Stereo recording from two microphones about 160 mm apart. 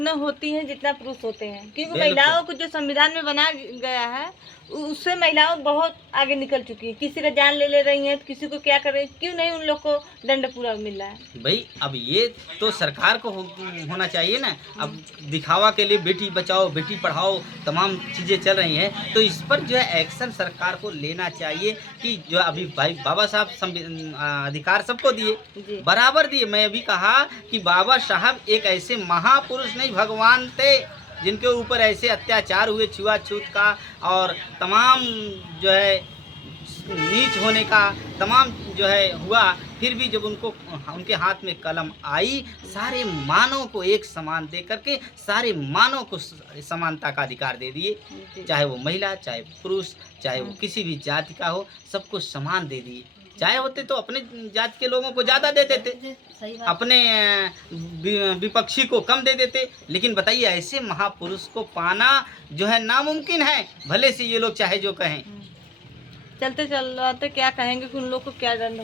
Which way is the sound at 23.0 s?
20° right (ahead or behind).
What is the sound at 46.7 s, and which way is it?
Speech, 20° right (ahead or behind).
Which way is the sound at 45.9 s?
20° right (ahead or behind).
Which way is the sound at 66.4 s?
10° left (ahead or behind).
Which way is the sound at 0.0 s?
10° left (ahead or behind).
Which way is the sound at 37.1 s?
20° right (ahead or behind).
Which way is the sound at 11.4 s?
20° right (ahead or behind).